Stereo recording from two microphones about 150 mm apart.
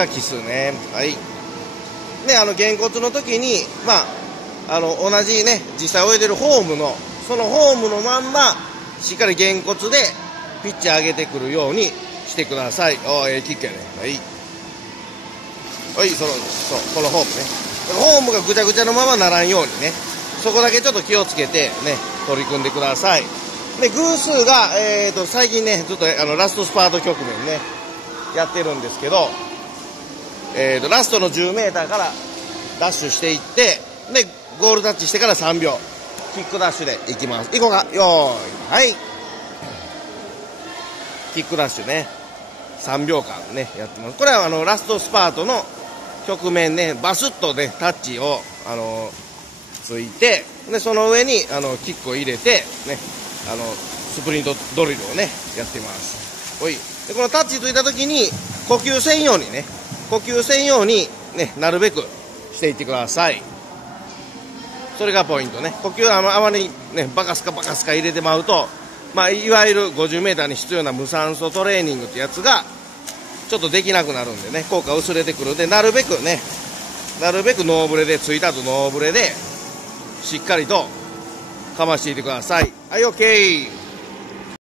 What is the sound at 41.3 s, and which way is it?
Speech, 15° left (ahead or behind).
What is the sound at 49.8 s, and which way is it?
Speech, 10° left (ahead or behind).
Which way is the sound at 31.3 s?
20° left (ahead or behind).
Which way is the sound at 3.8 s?
15° left (ahead or behind).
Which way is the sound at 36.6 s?
35° left (ahead or behind).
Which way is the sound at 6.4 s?
15° left (ahead or behind).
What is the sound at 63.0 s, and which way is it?
A man's voice, 5° left (ahead or behind).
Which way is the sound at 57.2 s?
5° left (ahead or behind).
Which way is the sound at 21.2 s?
10° left (ahead or behind).